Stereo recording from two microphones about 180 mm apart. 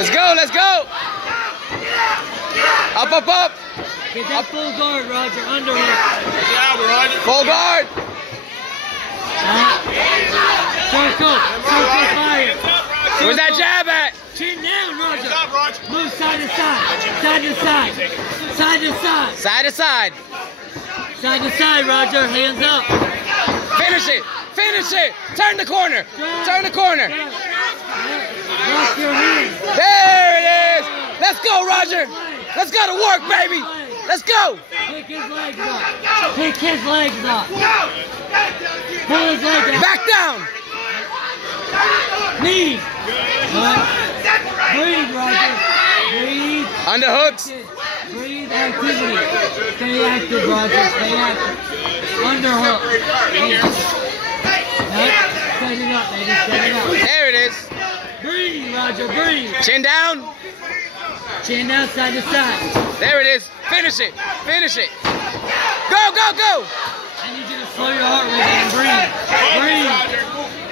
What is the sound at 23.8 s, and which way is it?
A man's voice, 20° right (ahead or behind).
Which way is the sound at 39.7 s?
20° right (ahead or behind).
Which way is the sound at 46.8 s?
20° right (ahead or behind).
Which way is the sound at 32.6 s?
20° right (ahead or behind).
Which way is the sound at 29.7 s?
20° right (ahead or behind).